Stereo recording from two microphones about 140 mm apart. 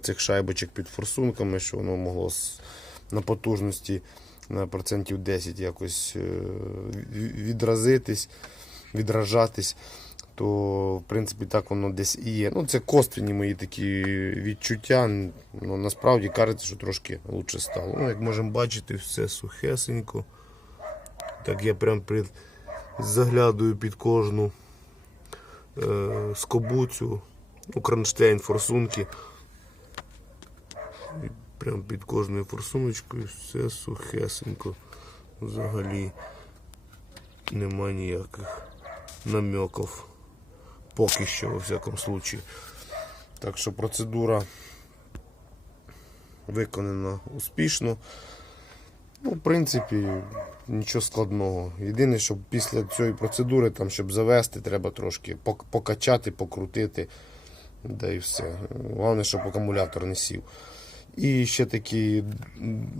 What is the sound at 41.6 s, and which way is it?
Speech, centre (ahead or behind).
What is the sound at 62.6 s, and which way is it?
Speech, 10° left (ahead or behind).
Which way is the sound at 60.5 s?
35° left (ahead or behind).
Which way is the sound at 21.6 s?
Centre (ahead or behind).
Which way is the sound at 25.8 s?
Centre (ahead or behind).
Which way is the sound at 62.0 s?
30° left (ahead or behind).